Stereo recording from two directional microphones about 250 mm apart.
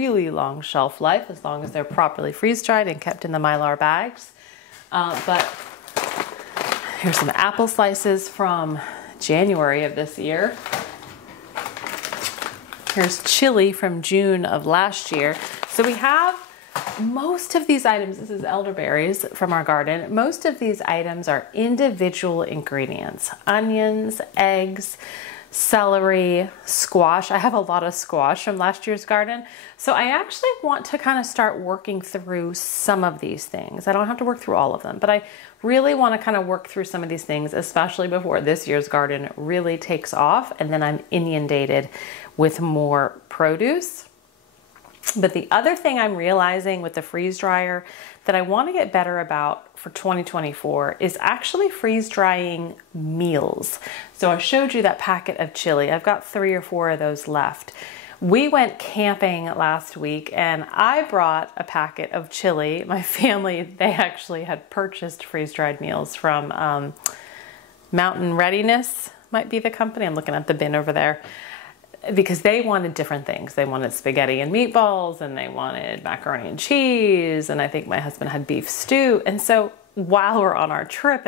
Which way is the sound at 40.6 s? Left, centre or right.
Centre.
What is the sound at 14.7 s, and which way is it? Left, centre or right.
Speech, centre.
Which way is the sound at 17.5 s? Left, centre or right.
Centre.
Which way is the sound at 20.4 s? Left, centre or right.
Centre.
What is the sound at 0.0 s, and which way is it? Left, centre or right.
A woman's voice, centre.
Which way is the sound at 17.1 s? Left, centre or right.
Left.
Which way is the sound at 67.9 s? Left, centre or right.
Centre.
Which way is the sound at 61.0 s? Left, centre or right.
Centre.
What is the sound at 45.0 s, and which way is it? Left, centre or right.
Speech, centre.